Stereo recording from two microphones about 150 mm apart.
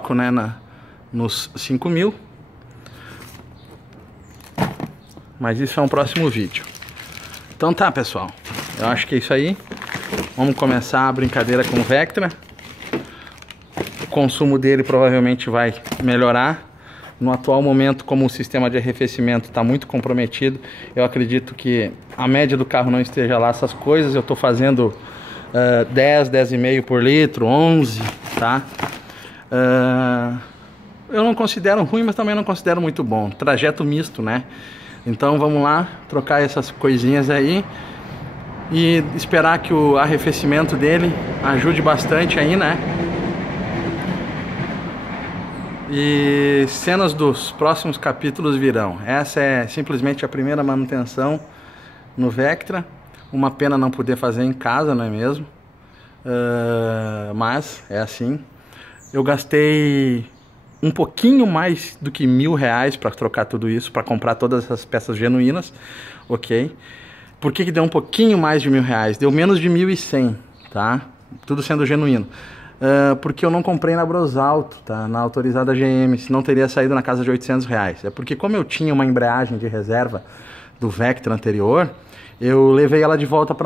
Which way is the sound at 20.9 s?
10° left (ahead or behind).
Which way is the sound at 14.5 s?
15° right (ahead or behind).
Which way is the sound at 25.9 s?
10° left (ahead or behind).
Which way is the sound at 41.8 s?
5° right (ahead or behind).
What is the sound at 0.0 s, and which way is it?
Speech, centre (ahead or behind).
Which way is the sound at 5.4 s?
15° right (ahead or behind).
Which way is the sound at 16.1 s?
Centre (ahead or behind).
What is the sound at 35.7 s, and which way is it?
Speech, 10° left (ahead or behind).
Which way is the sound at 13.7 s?
5° right (ahead or behind).